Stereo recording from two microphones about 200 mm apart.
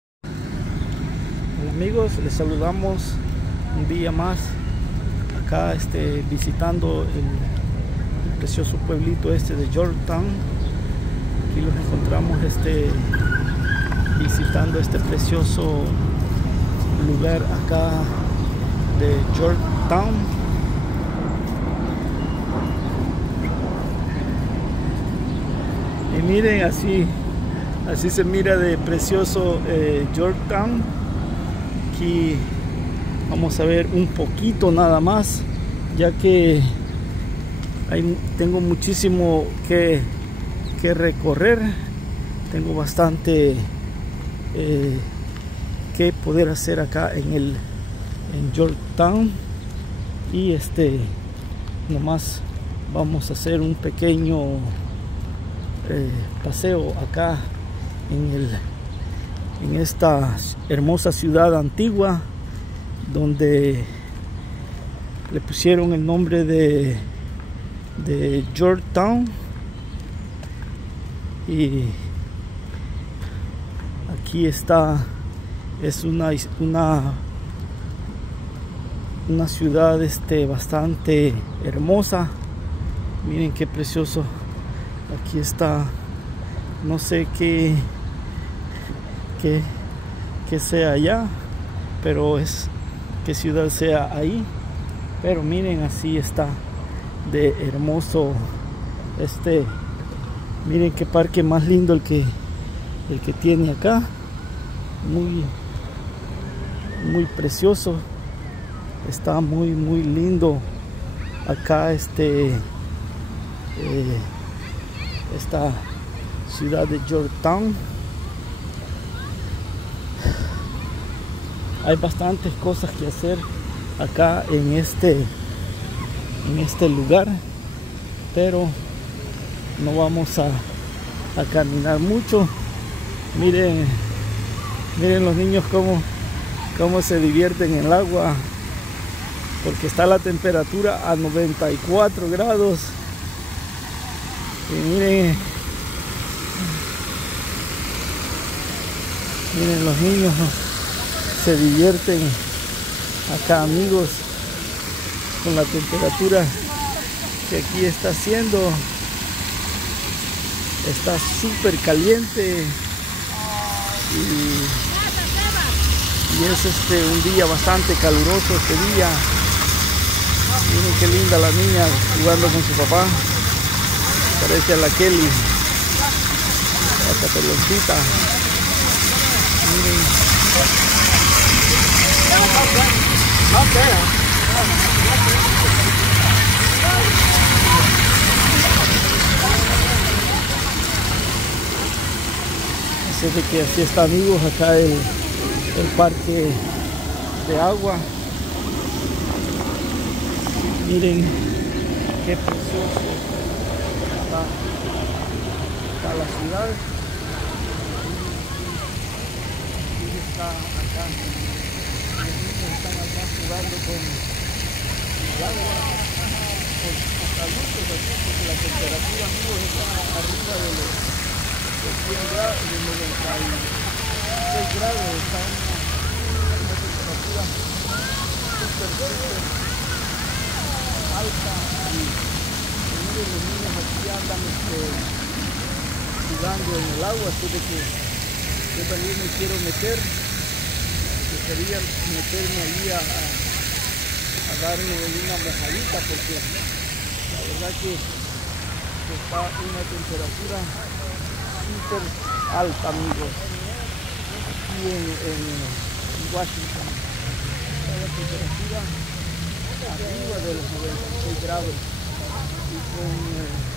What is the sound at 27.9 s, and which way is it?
Speech, 5° left (ahead or behind).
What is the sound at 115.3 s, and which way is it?
Speech, 20° left (ahead or behind).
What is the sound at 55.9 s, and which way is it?
Speech, 15° left (ahead or behind).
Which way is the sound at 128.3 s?
30° left (ahead or behind).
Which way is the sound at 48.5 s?
30° left (ahead or behind).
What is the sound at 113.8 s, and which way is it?
Speech, 20° left (ahead or behind).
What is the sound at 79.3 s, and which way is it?
Speech, 15° left (ahead or behind).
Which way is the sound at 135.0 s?
15° left (ahead or behind).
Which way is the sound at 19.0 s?
Centre (ahead or behind).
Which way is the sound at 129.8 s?
30° left (ahead or behind).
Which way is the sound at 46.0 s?
15° left (ahead or behind).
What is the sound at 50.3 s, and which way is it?
Speech, 30° left (ahead or behind).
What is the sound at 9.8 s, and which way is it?
Speech, 5° left (ahead or behind).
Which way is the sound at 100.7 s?
15° left (ahead or behind).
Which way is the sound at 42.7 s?
15° left (ahead or behind).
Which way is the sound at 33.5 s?
5° right (ahead or behind).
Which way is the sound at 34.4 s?
20° left (ahead or behind).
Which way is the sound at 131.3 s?
20° left (ahead or behind).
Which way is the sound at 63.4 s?
10° left (ahead or behind).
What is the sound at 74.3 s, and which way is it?
Speech, 10° left (ahead or behind).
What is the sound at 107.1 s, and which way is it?
Speech, 20° left (ahead or behind).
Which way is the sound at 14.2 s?
5° left (ahead or behind).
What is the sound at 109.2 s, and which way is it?
Speech, 10° left (ahead or behind).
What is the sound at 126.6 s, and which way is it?
Speech, 30° left (ahead or behind).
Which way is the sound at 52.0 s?
25° left (ahead or behind).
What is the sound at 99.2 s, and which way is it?
Speech, 25° left (ahead or behind).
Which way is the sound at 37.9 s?
15° left (ahead or behind).